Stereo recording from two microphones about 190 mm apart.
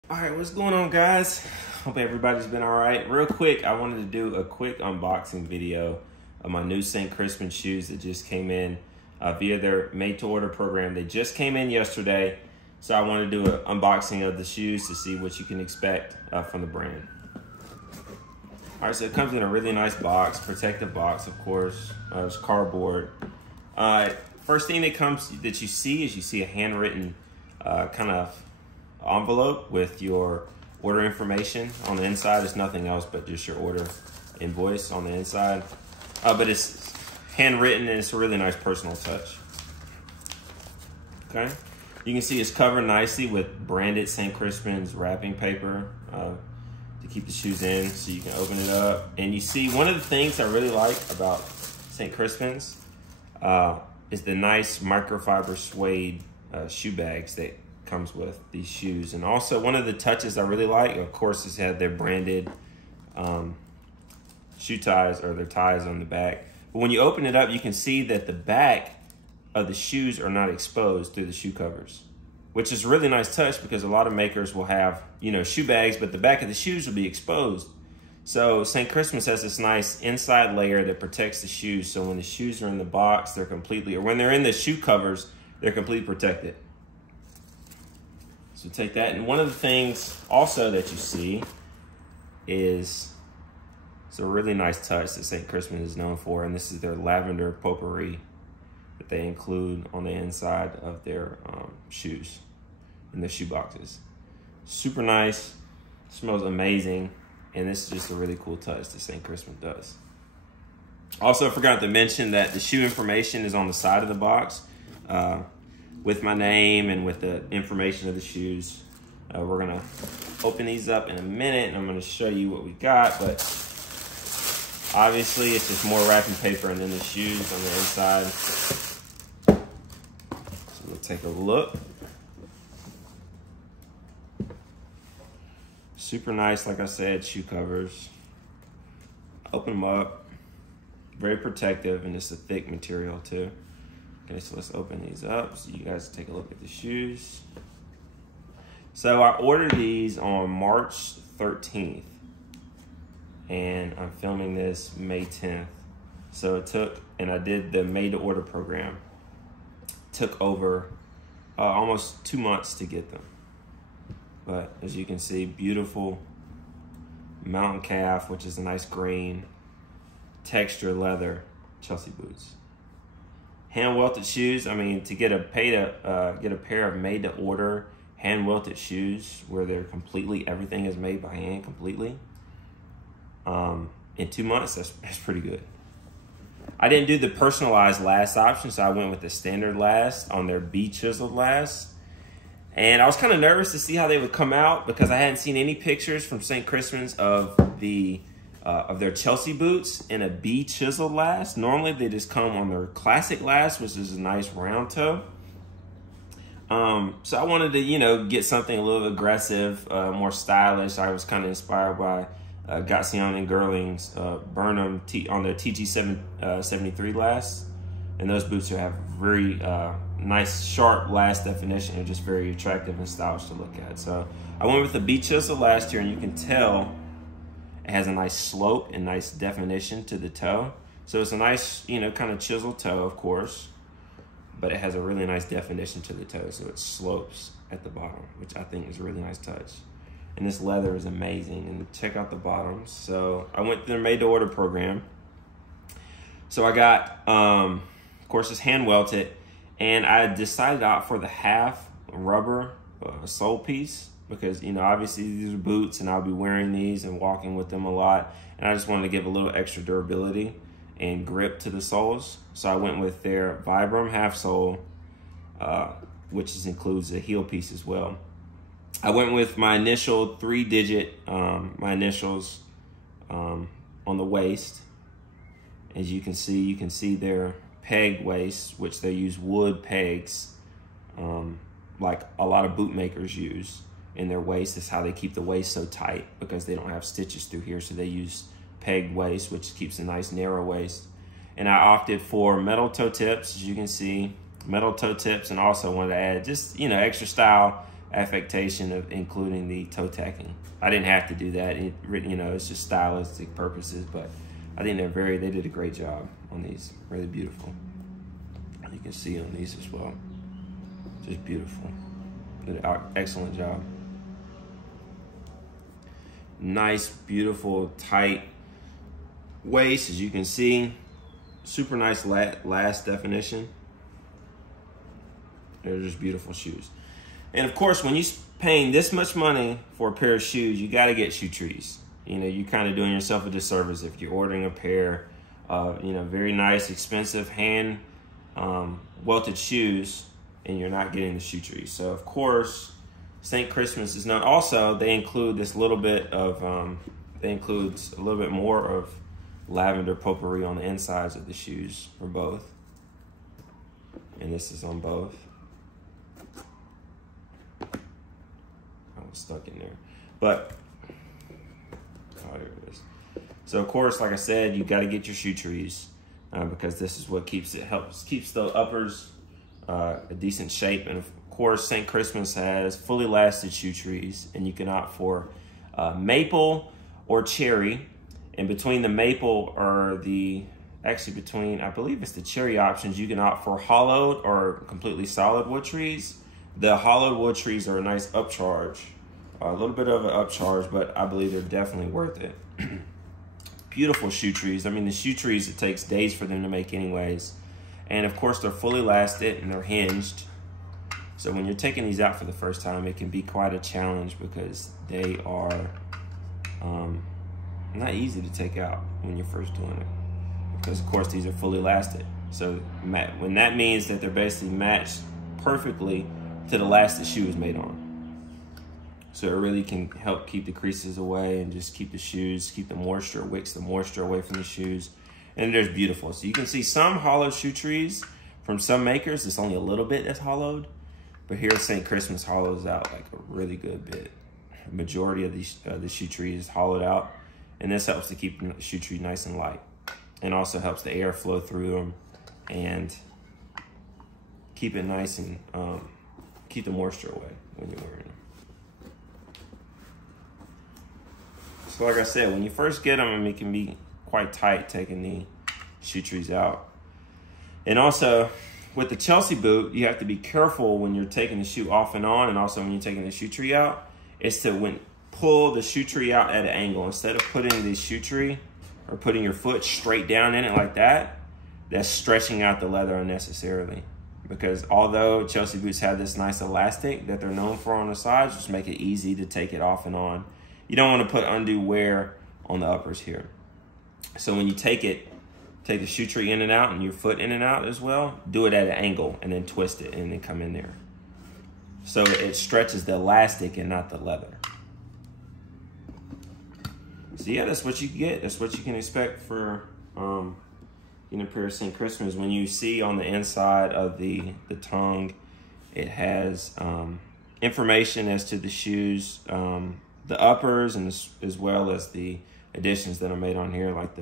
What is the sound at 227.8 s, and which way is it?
Speech, 45° right (ahead or behind).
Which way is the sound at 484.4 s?
40° right (ahead or behind).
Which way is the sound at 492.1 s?
40° right (ahead or behind).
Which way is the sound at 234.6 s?
45° right (ahead or behind).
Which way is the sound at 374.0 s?
40° right (ahead or behind).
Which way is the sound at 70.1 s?
45° right (ahead or behind).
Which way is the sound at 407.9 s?
45° right (ahead or behind).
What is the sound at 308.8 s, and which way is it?
Speech, 55° right (ahead or behind).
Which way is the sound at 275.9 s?
45° right (ahead or behind).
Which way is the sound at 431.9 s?
50° right (ahead or behind).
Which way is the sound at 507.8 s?
45° right (ahead or behind).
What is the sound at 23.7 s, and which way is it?
Speech, 40° right (ahead or behind).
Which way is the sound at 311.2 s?
40° right (ahead or behind).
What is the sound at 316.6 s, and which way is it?
Speech, 50° right (ahead or behind).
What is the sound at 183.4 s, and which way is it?
Speech, 40° right (ahead or behind).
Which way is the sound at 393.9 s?
40° right (ahead or behind).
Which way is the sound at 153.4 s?
45° right (ahead or behind).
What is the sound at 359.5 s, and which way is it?
Speech, 45° right (ahead or behind).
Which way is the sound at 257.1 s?
50° right (ahead or behind).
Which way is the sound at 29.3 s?
40° right (ahead or behind).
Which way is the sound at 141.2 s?
45° right (ahead or behind).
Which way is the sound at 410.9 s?
40° right (ahead or behind).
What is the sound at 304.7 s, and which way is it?
Speech, 50° right (ahead or behind).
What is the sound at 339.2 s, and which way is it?
Speech, 35° right (ahead or behind).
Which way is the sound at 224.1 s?
40° right (ahead or behind).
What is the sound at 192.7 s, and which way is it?
Speech, 50° right (ahead or behind).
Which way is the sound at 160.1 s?
40° right (ahead or behind).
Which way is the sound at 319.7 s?
60° right (ahead or behind).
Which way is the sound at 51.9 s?
40° right (ahead or behind).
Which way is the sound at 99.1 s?
45° right (ahead or behind).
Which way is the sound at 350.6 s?
45° right (ahead or behind).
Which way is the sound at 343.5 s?
45° right (ahead or behind).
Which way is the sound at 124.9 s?
45° right (ahead or behind).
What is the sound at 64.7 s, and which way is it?
Speech, 45° right (ahead or behind).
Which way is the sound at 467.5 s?
45° right (ahead or behind).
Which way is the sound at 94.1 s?
45° right (ahead or behind).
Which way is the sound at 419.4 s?
40° right (ahead or behind).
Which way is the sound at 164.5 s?
40° right (ahead or behind).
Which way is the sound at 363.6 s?
40° right (ahead or behind).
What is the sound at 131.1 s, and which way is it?
Speech, 45° right (ahead or behind).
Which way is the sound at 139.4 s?
50° right (ahead or behind).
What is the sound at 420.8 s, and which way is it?
Speech, 40° right (ahead or behind).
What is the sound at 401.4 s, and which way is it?
Speech, 45° right (ahead or behind).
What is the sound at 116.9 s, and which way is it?
Speech, 55° right (ahead or behind).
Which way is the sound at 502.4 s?
40° right (ahead or behind).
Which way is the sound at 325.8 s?
45° right (ahead or behind).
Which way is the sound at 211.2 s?
40° right (ahead or behind).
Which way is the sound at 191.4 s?
60° right (ahead or behind).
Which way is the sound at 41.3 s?
45° right (ahead or behind).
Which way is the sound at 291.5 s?
50° right (ahead or behind).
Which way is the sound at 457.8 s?
40° right (ahead or behind).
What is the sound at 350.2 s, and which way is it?
Speech, 40° right (ahead or behind).